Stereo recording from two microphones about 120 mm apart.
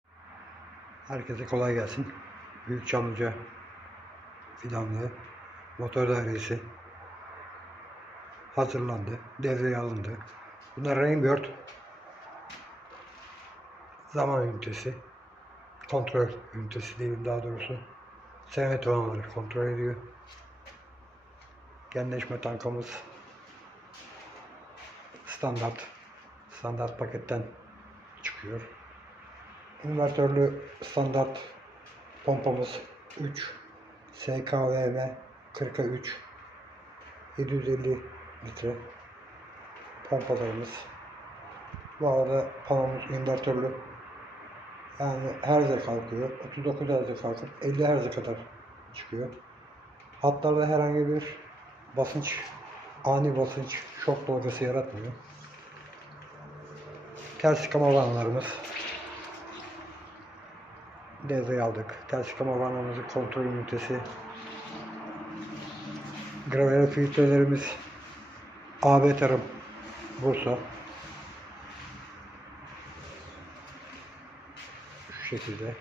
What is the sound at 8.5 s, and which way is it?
Speech, centre (ahead or behind).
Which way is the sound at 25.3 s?
10° right (ahead or behind).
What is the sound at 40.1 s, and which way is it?
Speech, 15° right (ahead or behind).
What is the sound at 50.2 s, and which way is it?
Speech, 50° right (ahead or behind).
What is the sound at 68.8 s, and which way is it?
A man's voice, 5° right (ahead or behind).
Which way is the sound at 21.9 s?
Centre (ahead or behind).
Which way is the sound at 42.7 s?
45° right (ahead or behind).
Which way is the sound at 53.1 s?
15° right (ahead or behind).